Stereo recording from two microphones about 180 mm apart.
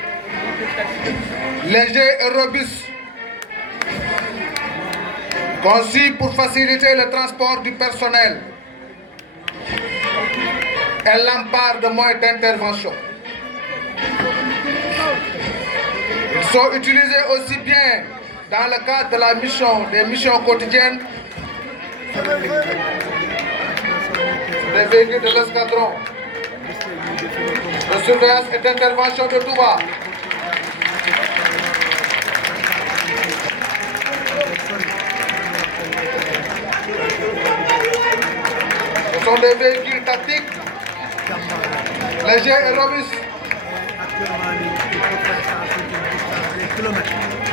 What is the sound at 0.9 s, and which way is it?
Speech, 70° right (ahead or behind).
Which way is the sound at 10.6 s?
35° right (ahead or behind).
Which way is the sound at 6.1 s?
35° right (ahead or behind).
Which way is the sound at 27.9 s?
35° right (ahead or behind).